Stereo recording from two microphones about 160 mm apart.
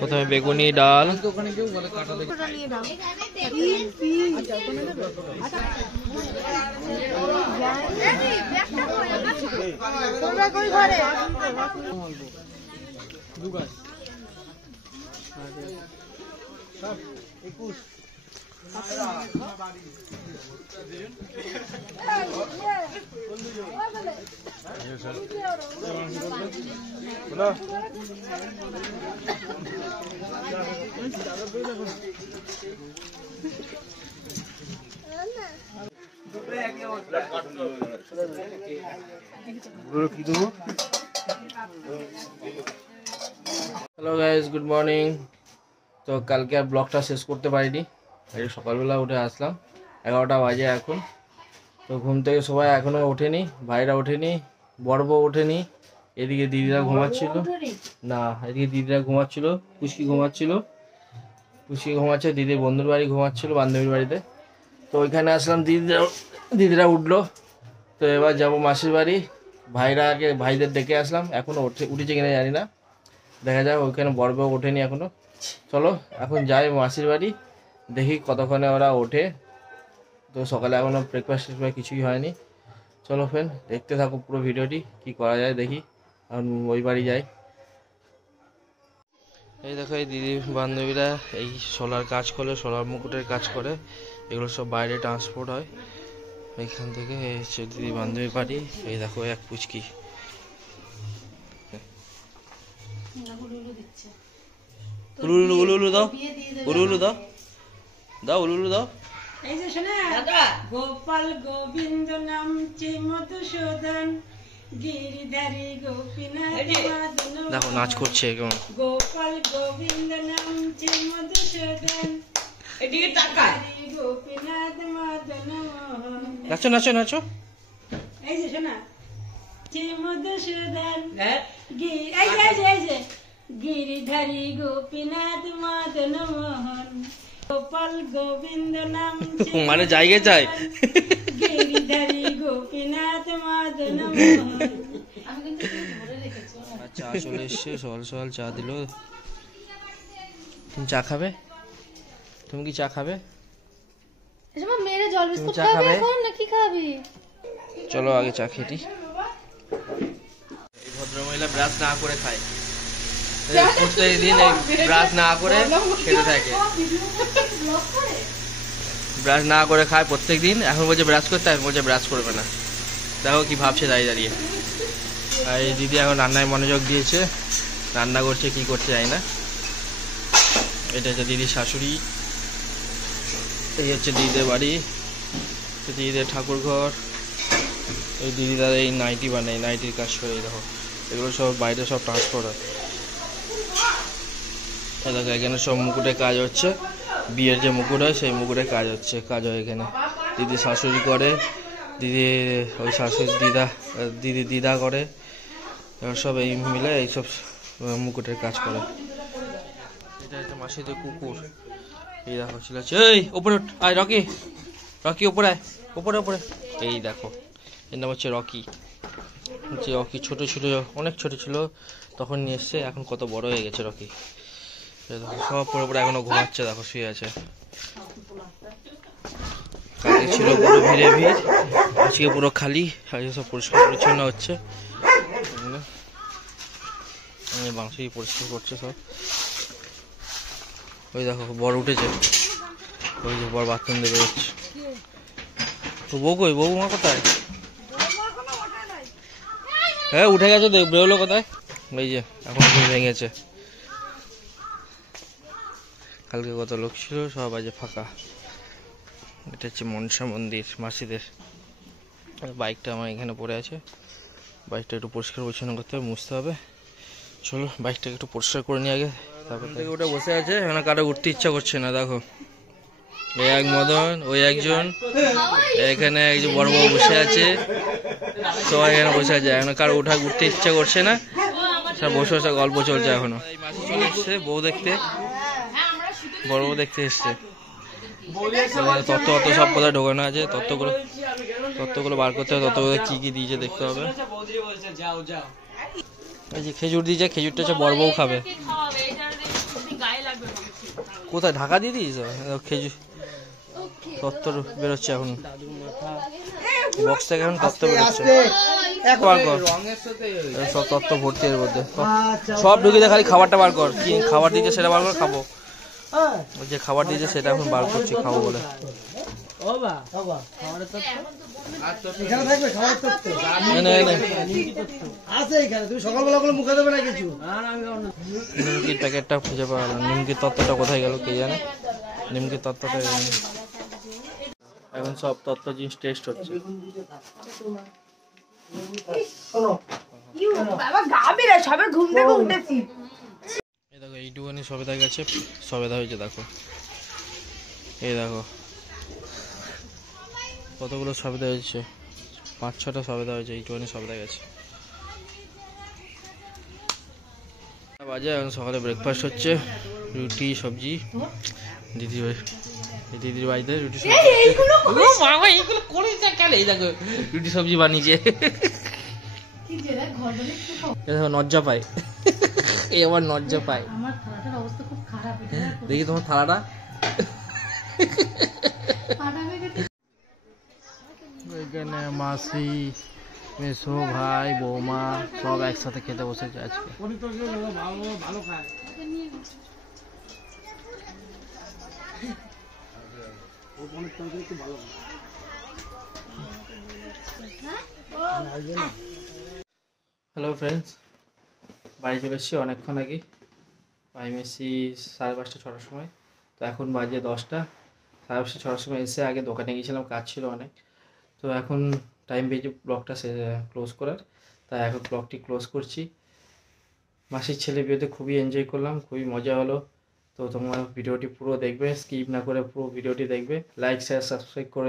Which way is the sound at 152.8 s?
25° left (ahead or behind).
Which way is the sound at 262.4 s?
10° left (ahead or behind).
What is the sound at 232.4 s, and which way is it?
Speech, 5° right (ahead or behind).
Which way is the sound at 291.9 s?
Centre (ahead or behind).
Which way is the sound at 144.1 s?
5° left (ahead or behind).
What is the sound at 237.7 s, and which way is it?
Speech, centre (ahead or behind).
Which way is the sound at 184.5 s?
Centre (ahead or behind).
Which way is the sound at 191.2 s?
Centre (ahead or behind).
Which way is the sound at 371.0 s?
30° right (ahead or behind).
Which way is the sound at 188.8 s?
5° right (ahead or behind).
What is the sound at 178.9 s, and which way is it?
Speech, 15° left (ahead or behind).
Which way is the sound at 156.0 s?
35° right (ahead or behind).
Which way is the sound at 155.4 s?
25° right (ahead or behind).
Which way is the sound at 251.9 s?
5° left (ahead or behind).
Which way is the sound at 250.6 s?
40° left (ahead or behind).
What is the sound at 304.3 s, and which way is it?
A man's voice, 5° left (ahead or behind).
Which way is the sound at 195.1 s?
5° left (ahead or behind).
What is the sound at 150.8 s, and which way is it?
A man's voice, 20° left (ahead or behind).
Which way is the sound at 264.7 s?
15° left (ahead or behind).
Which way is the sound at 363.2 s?
30° right (ahead or behind).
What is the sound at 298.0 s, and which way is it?
A man's voice, 5° right (ahead or behind).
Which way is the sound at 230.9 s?
5° left (ahead or behind).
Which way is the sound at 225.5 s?
5° left (ahead or behind).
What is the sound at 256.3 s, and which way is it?
Speech, 20° left (ahead or behind).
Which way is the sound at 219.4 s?
Centre (ahead or behind).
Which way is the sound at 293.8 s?
5° right (ahead or behind).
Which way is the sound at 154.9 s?
40° right (ahead or behind).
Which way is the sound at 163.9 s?
Centre (ahead or behind).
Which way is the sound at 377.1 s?
25° right (ahead or behind).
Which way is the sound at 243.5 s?
10° left (ahead or behind).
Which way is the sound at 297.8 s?
20° right (ahead or behind).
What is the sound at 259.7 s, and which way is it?
Speech, 5° left (ahead or behind).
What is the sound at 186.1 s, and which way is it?
Speech, 10° right (ahead or behind).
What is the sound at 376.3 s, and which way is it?
Speech, 25° right (ahead or behind).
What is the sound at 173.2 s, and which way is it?
Speech, 5° left (ahead or behind).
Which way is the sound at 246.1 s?
10° left (ahead or behind).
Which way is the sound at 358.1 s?
5° left (ahead or behind).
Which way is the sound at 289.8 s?
10° left (ahead or behind).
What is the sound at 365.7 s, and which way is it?
Speech, 40° right (ahead or behind).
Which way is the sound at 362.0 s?
5° right (ahead or behind).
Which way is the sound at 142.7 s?
45° left (ahead or behind).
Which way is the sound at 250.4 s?
25° left (ahead or behind).